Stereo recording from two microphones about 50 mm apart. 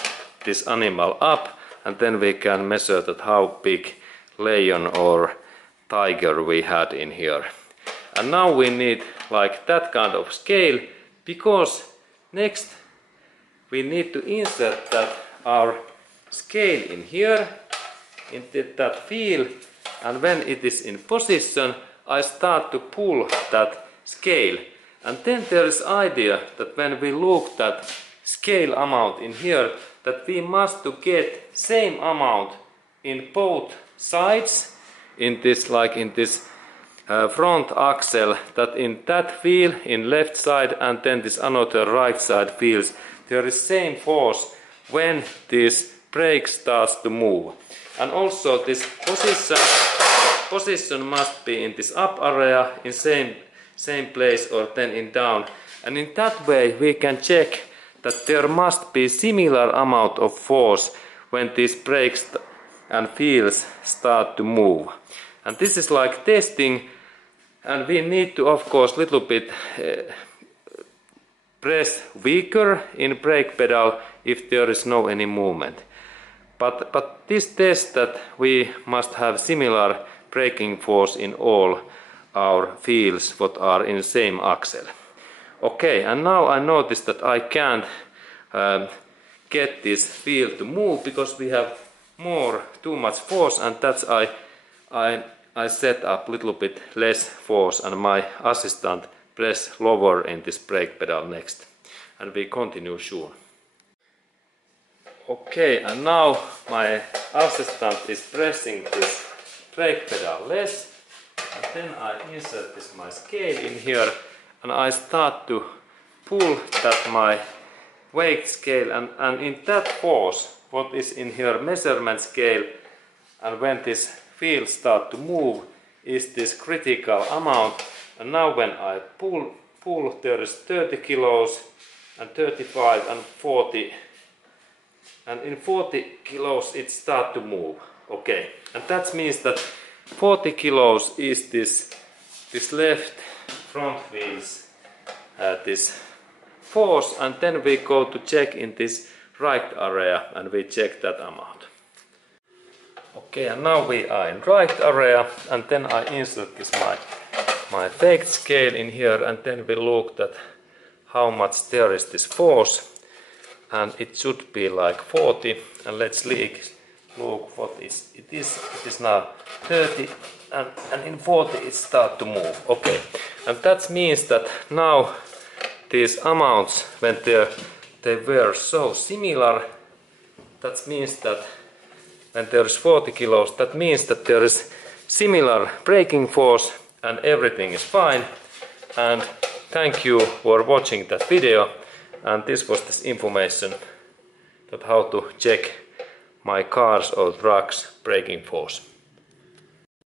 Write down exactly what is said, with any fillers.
this animal up, and then we can measure that how big lion or tiger we had in here. And now we need like that kind of scale, because next we need to insert that our scale in here, into that field, and when it is in position, I start to pull that scale. And then there is idea that when we look that scale amount in here, that we must to get same amount in both sides, in this like in this uh, front axle, that in that wheel in left side and then this another right side wheels, there is same force when this brake starts to move. And also this position position must be in this up area, in same same place, or then in down. And in that way we can check that there must be similar amount of force when these brakes and wheels start to move. And this is like testing, and we need to of course little bit uh, press weaker in brake pedal if there is no any movement. But, but this test that we must have similar braking force in all our wheels what are in same axle. Okay, and now I notice that I can't um, get this wheel to move because we have more, too much force, and that's I, I, I set up a little bit less force, and my assistant press lower in this brake pedal next. And we continue soon. Okay, and now my assistant is pressing this brake pedal less, and then I insert this my scale in here, and I start to pull that my weight scale, and, and in that force what is in here measurement scale, and when this wheel start to move is this critical amount. And now when I pull pull there is thirty kilos and thirty-five and forty, and in forty kilos it start to move. Okay, and that means that forty kilos is this this left front wheels uh, this force, and then we go to check in this right area and we check that amount. Okay, and now we are in right area, and then I insert this my my weight scale in here, and then we look at how much there is this force, and it should be like forty, and let's look what is it is. It is now thirty, and, and in forty it start to move. Okay, and that means that now these amounts, when they they were so similar, that means that when there is forty kilos, that means that there is similar braking force and everything is fine. And thank you for watching that video, and this was this information that how to check my cars or trucks braking force.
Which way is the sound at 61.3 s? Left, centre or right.
Centre.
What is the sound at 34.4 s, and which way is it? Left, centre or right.
Speech, right.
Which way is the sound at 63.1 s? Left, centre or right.
Right.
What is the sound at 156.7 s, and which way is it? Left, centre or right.
Speech, centre.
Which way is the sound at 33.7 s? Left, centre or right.
Right.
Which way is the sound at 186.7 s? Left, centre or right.
Centre.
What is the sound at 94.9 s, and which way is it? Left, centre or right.
Speech, centre.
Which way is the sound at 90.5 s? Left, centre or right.
Centre.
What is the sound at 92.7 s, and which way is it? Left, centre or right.
Speech, right.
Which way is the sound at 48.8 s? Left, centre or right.
Centre.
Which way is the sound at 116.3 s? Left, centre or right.
Centre.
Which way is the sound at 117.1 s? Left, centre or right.
Right.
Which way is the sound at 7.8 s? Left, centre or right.
Centre.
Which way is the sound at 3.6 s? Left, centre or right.
Right.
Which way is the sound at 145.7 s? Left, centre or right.
Right.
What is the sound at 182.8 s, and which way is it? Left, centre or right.
Speech, right.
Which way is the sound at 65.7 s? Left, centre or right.
Right.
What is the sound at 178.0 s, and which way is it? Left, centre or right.
Speech, right.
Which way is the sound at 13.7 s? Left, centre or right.
Centre.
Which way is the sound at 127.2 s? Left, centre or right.
Centre.